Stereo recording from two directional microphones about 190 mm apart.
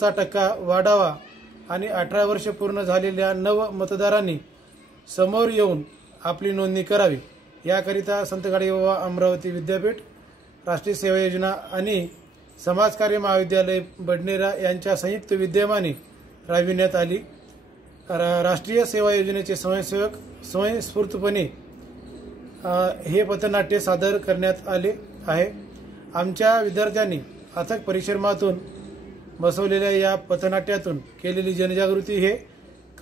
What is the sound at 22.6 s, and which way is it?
A man's voice, 15° right (ahead or behind).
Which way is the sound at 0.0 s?
15° right (ahead or behind).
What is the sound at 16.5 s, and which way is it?
A man's voice, 15° right (ahead or behind).